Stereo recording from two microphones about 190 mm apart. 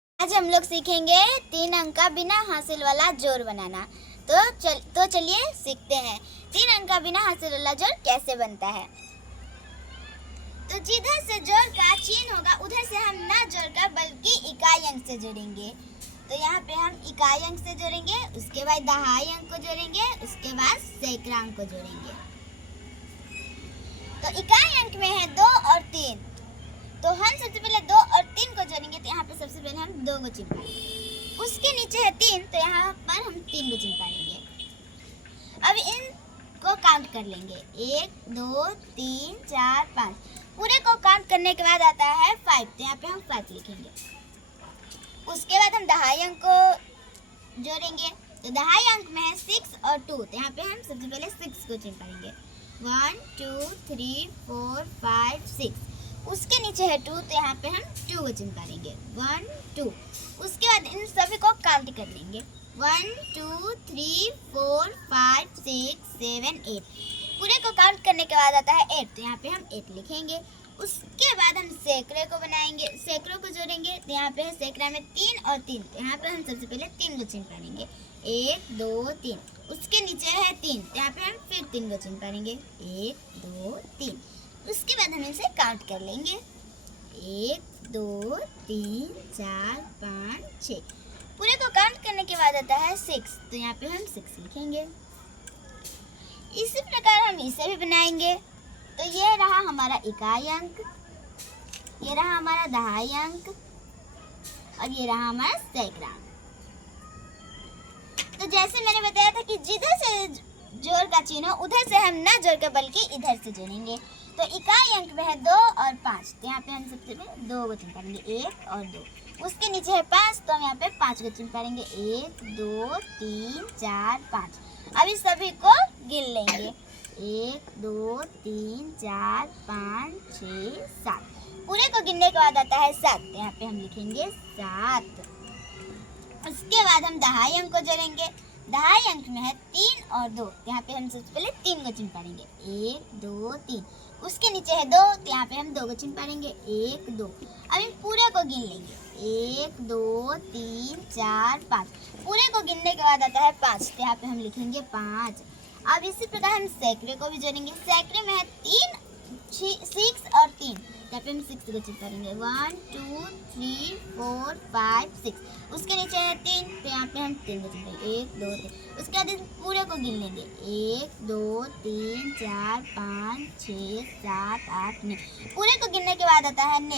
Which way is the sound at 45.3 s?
35° right (ahead or behind).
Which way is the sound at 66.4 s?
35° right (ahead or behind).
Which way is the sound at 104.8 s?
25° right (ahead or behind).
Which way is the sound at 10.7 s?
35° right (ahead or behind).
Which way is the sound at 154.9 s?
20° right (ahead or behind).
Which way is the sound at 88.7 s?
35° right (ahead or behind).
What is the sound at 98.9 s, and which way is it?
A child's voice, 30° right (ahead or behind).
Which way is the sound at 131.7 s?
25° right (ahead or behind).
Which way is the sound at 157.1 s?
30° right (ahead or behind).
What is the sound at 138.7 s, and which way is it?
A woman's voice, 25° right (ahead or behind).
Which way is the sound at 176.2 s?
30° right (ahead or behind).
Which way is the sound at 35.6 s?
30° right (ahead or behind).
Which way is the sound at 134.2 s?
20° right (ahead or behind).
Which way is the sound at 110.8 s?
30° right (ahead or behind).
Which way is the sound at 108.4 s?
25° right (ahead or behind).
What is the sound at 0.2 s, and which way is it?
A child's voice, 30° right (ahead or behind).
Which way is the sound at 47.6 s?
35° right (ahead or behind).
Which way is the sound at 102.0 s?
20° right (ahead or behind).